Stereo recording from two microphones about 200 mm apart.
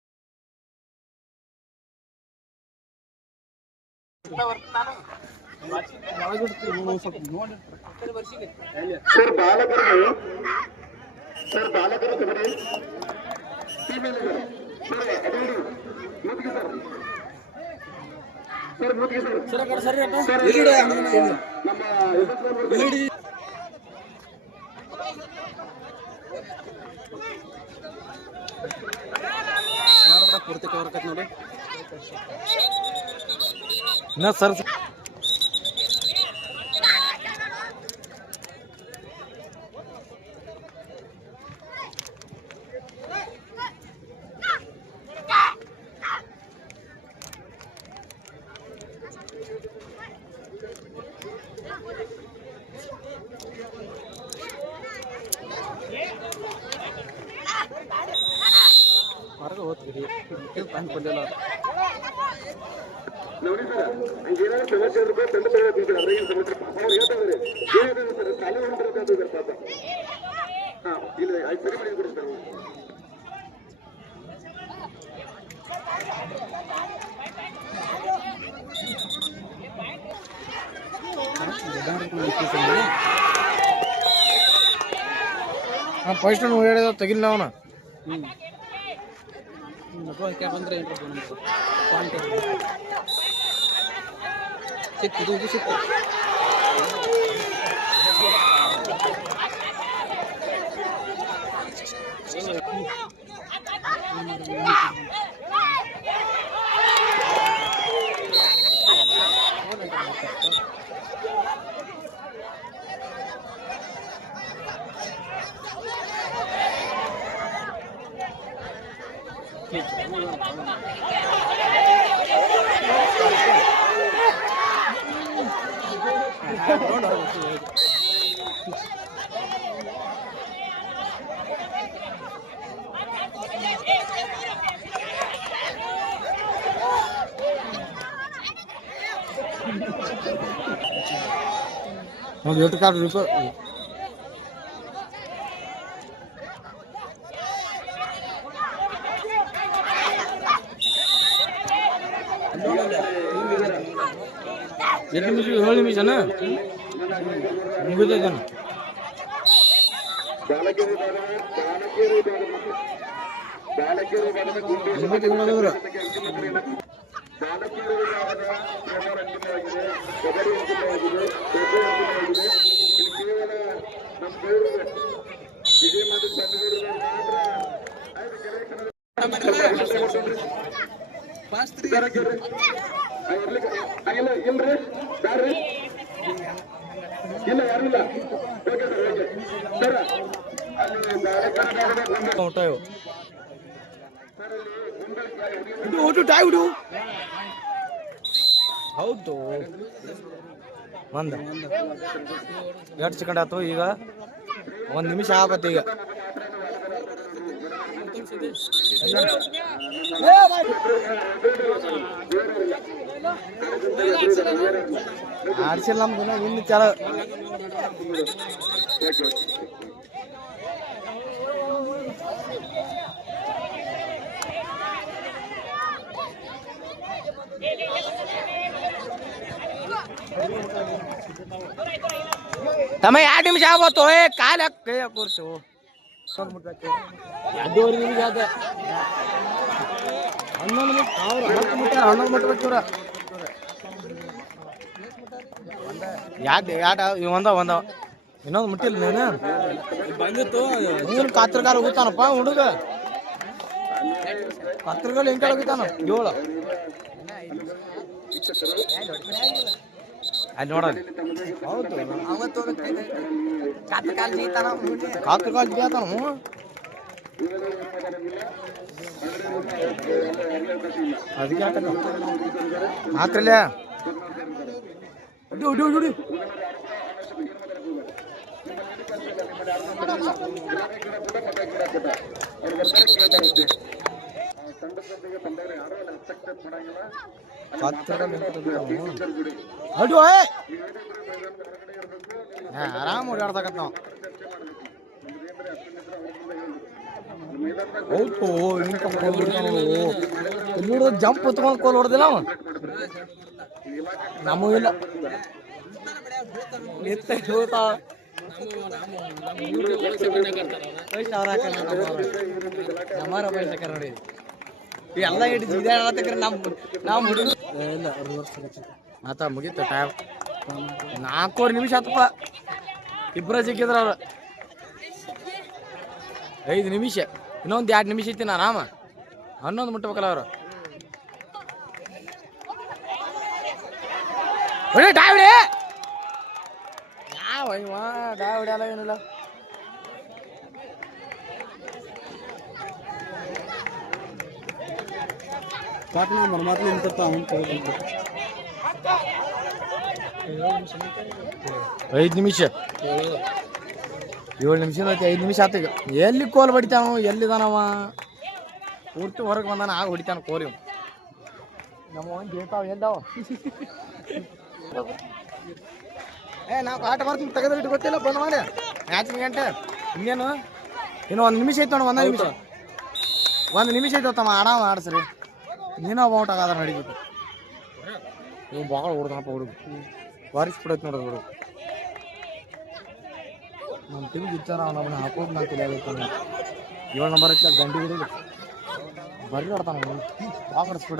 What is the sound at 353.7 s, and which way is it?
Run, 35° left (ahead or behind).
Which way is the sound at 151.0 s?
30° right (ahead or behind).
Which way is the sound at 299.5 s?
55° right (ahead or behind).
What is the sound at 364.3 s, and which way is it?
Speech, 40° right (ahead or behind).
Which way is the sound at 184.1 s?
60° left (ahead or behind).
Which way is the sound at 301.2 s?
25° right (ahead or behind).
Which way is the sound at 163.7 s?
60° left (ahead or behind).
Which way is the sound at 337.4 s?
5° left (ahead or behind).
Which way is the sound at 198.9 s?
35° right (ahead or behind).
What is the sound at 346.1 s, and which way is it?
Speech, 45° left (ahead or behind).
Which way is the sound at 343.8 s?
35° left (ahead or behind).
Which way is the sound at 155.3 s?
Centre (ahead or behind).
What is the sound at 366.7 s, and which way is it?
Speech, centre (ahead or behind).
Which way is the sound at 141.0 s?
25° left (ahead or behind).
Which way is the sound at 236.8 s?
10° right (ahead or behind).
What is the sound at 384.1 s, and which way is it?
Speech, 30° right (ahead or behind).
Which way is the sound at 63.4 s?
65° left (ahead or behind).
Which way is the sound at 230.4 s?
40° right (ahead or behind).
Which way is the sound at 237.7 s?
30° right (ahead or behind).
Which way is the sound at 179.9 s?
60° left (ahead or behind).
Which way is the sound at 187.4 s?
60° left (ahead or behind).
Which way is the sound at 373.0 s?
35° left (ahead or behind).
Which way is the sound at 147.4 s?
20° left (ahead or behind).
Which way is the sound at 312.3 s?
35° left (ahead or behind).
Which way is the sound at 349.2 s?
35° right (ahead or behind).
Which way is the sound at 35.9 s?
30° right (ahead or behind).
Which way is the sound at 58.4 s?
10° right (ahead or behind).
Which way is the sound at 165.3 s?
25° right (ahead or behind).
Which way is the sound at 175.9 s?
55° left (ahead or behind).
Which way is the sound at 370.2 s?
Centre (ahead or behind).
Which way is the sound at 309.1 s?
30° right (ahead or behind).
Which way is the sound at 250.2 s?
35° left (ahead or behind).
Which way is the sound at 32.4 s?
35° left (ahead or behind).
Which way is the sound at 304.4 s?
25° right (ahead or behind).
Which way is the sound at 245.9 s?
Centre (ahead or behind).